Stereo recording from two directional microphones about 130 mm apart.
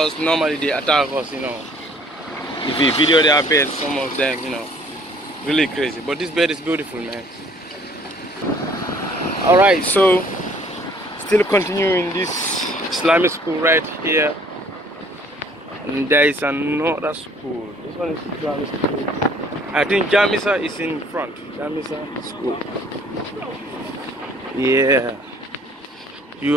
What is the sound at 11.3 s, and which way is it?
Speech, 20° left (ahead or behind).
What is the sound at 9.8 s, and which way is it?
Speech, 15° left (ahead or behind).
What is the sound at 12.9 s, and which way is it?
Speech, 5° right (ahead or behind).